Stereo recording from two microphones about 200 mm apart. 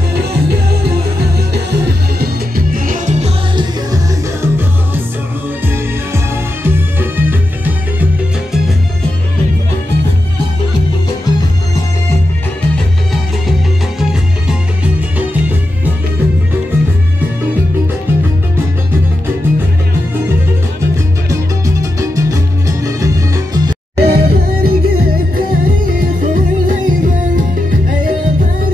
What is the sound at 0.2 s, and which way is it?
Music, 50° right (ahead or behind).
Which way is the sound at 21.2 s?
15° right (ahead or behind).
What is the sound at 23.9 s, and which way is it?
Music, 50° right (ahead or behind).